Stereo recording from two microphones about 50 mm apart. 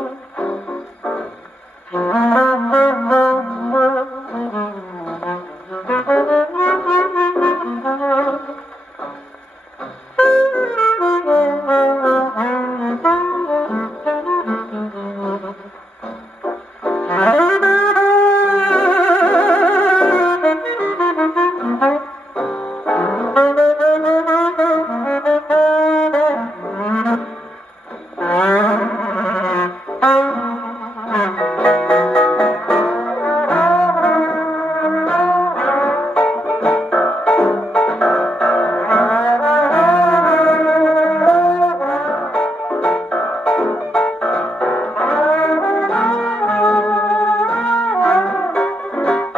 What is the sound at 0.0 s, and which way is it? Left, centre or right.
Music, left.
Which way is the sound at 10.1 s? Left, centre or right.
Left.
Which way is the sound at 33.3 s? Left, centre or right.
Left.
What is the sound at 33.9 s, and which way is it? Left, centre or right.
Music, left.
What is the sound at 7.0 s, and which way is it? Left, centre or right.
Brass instrument, left.